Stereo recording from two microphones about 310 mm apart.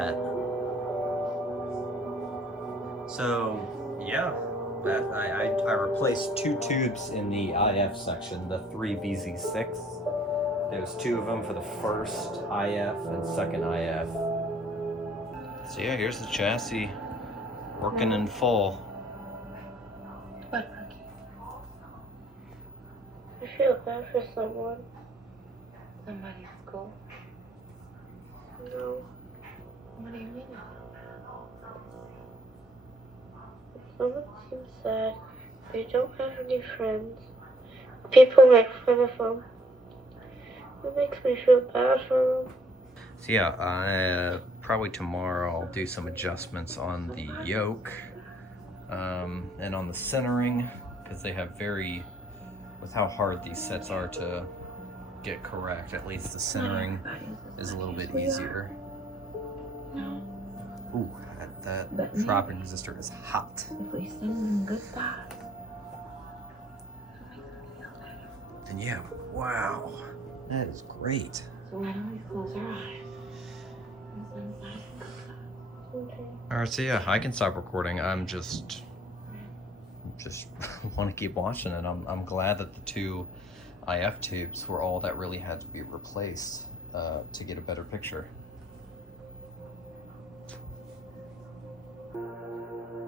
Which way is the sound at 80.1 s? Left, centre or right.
Centre.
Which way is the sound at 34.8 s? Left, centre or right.
Centre.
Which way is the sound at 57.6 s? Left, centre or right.
Centre.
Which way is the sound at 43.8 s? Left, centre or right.
Centre.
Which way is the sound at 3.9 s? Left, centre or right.
Centre.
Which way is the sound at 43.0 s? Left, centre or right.
Centre.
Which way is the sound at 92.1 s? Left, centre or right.
Centre.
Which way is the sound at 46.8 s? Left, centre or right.
Centre.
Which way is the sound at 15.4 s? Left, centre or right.
Centre.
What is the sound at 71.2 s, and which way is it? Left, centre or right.
Speech, centre.